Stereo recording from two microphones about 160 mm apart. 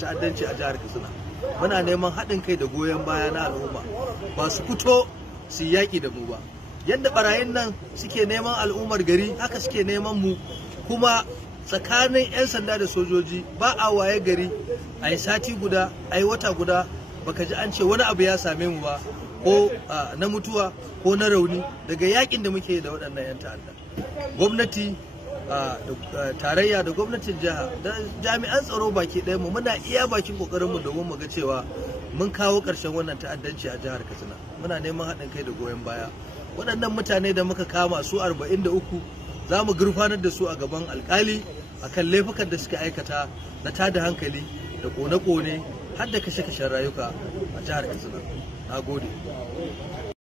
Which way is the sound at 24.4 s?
15° right (ahead or behind).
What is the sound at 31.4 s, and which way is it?
A man's voice, 15° right (ahead or behind).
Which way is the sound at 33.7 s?
15° right (ahead or behind).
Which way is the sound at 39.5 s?
15° right (ahead or behind).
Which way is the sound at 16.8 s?
15° right (ahead or behind).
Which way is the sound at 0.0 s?
15° right (ahead or behind).